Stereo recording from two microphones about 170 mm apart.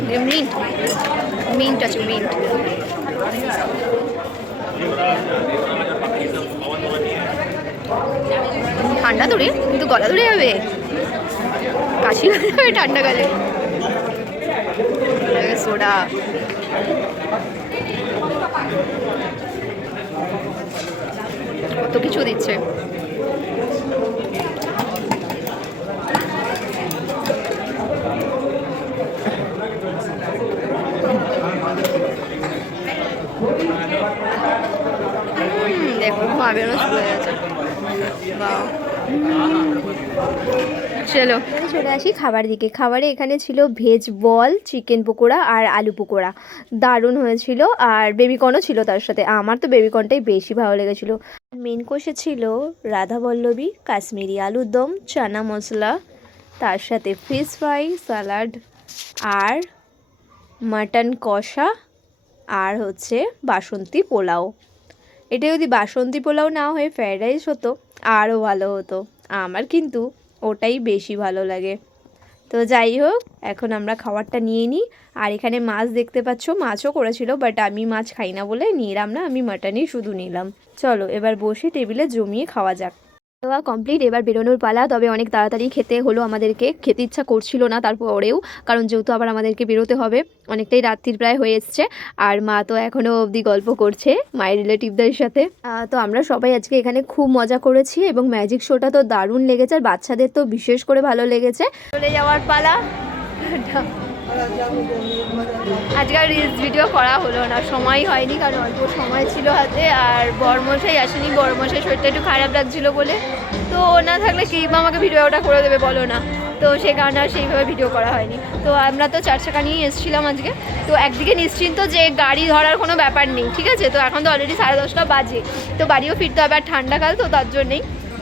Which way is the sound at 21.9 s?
5° right (ahead or behind).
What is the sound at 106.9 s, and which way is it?
A woman's voice, 5° left (ahead or behind).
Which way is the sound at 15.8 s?
5° right (ahead or behind).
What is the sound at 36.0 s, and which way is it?
Chatter, 5° right (ahead or behind).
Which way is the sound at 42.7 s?
20° left (ahead or behind).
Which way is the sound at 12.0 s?
10° right (ahead or behind).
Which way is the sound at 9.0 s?
5° right (ahead or behind).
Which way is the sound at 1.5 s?
Centre (ahead or behind).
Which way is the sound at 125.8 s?
Centre (ahead or behind).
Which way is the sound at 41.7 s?
20° left (ahead or behind).